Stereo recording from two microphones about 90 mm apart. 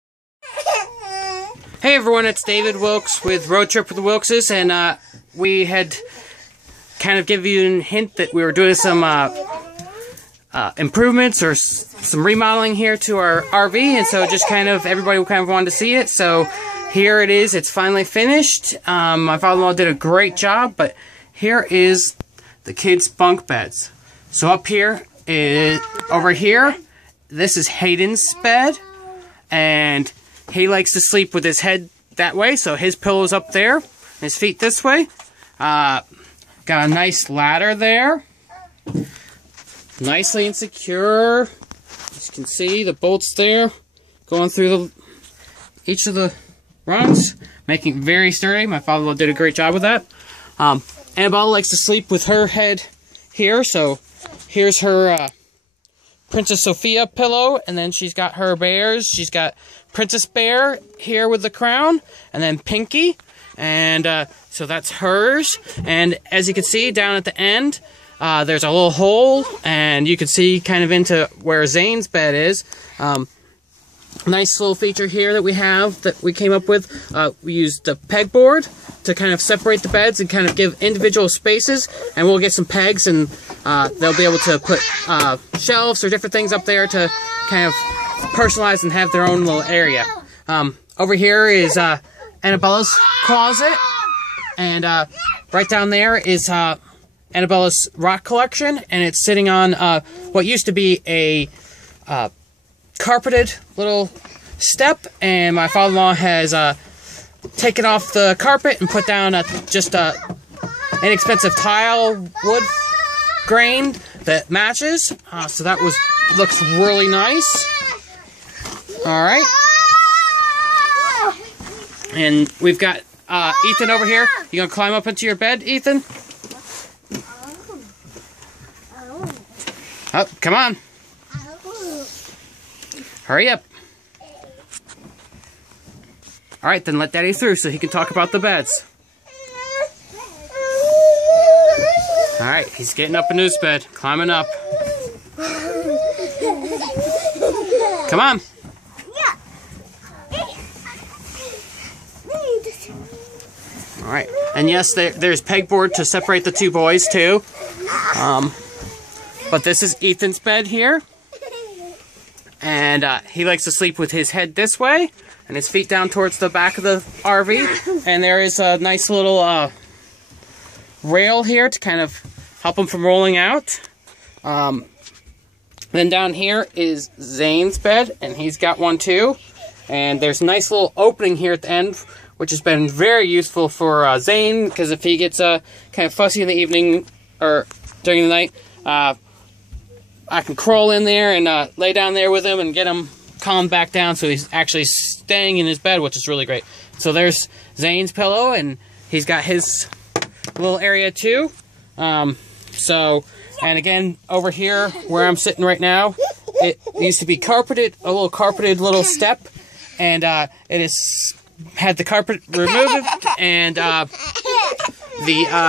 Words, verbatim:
Hey everyone, it's David Wilkes with Road Trip with the Wilkses, and uh, we had kind of give you a hint that we were doing some uh, uh, improvements or s some remodeling here to our R V, and so just kind of everybody kind of wanted to see it. So here it is. It's finally finished. Um, my father-in-law did a great job, but here is the kids' bunk beds. So up here is over here. This is Hayden's bed, and he likes to sleep with his head that way, so his pillow's up there, his feet this way. Uh, got a nice ladder there, nicely and secure. As you can see, the bolts there, going through the each of the rungs, making it very sturdy. My father-in-law did a great job with that. Um, Annabelle likes to sleep with her head here, so here's her uh, Princess Sophia pillow, and then she's got her bears. She's got Princess Bear here with the crown, and then Pinky, and uh, so that's hers. And as you can see down at the end, uh, there's a little hole, and you can see kind of into where Zane's bed is. Um, nice little feature here that we have that we came up with. Uh, we used the pegboard to kind of separate the beds and kind of give individual spaces, and we'll get some pegs, and uh, they'll be able to put uh, shelves or different things up there to kind of personalize and have their own little area. Um, over here is uh, Annabella's closet, and uh, right down there is uh, Annabella's rock collection, and it's sitting on uh, what used to be a uh, carpeted little step, and my father-in-law has uh, taken off the carpet and put down a, just a inexpensive tile wood grain that matches. Uh, so that was looks really nice. All right, and we've got uh, Ethan over here. You gonna climb up into your bed, Ethan? Oh, come on! Hurry up! All right, then let Daddy through so he can talk about the beds. All right, he's getting up into his bed, climbing up. Come on. All right, and yes, there, there's pegboard to separate the two boys too. Um, but this is Ethan's bed here, and uh, he likes to sleep with his head this way and his feet down towards the back of the R V. And there is a nice little uh, rail here to kind of help him from rolling out. Um, then down here is Zane's bed, and he's got one too. And there's a nice little opening here at the end, which has been very useful for uh, Zane, because if he gets uh, kind of fussy in the evening or during the night, uh, I can crawl in there and uh, lay down there with him and get him calmed back down so he's actually staying in his bed, which is really great. So there's Zane's pillow, and he's got his little area too. Um, so, and again, over here where I'm sitting right now, it used to be carpeted, a little carpeted little step, and uh, it is had the carpet removed, and uh, the uh,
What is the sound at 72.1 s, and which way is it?
Speech, 30° left (ahead or behind).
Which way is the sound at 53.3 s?
20° left (ahead or behind).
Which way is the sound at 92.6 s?
50° left (ahead or behind).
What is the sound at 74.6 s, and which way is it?
Speech, 65° left (ahead or behind).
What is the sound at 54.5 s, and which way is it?
Speech, 75° left (ahead or behind).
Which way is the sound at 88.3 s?
15° left (ahead or behind).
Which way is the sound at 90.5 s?
50° left (ahead or behind).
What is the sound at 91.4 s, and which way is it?
Speech, 5° left (ahead or behind).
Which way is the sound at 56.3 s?
90° left.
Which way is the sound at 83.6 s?
65° left (ahead or behind).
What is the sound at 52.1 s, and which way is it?
Speech, 65° left (ahead or behind).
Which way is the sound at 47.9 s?
15° right (ahead or behind).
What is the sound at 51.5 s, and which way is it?
Speech, 45° left (ahead or behind).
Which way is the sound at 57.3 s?
50° left (ahead or behind).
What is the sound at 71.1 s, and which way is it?
Speech, 25° left (ahead or behind).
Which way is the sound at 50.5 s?
20° left (ahead or behind).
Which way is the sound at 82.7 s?
80° left.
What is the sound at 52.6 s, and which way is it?
Speech, 45° left (ahead or behind).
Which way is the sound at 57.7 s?
30° left (ahead or behind).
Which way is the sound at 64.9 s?
10° right (ahead or behind).